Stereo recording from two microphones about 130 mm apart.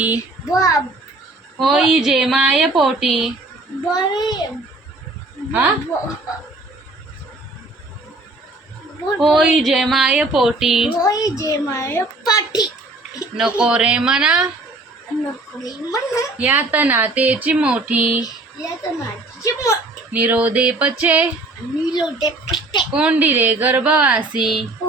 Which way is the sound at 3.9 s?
35° left (ahead or behind).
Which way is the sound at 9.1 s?
Centre (ahead or behind).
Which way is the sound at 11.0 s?
25° left (ahead or behind).